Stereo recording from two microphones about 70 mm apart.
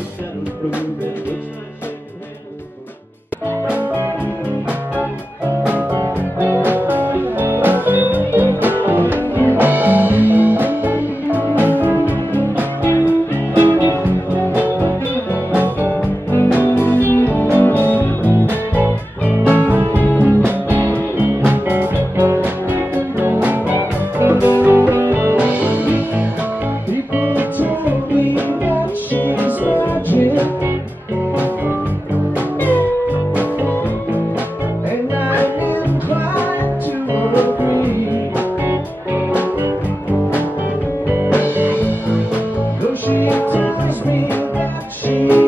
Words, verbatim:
She tells me that she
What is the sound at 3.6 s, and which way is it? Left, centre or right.
Music, right.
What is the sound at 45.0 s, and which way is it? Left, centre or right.
Music, left.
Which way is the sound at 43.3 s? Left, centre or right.
Left.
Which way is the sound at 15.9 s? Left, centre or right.
Left.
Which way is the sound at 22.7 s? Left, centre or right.
Right.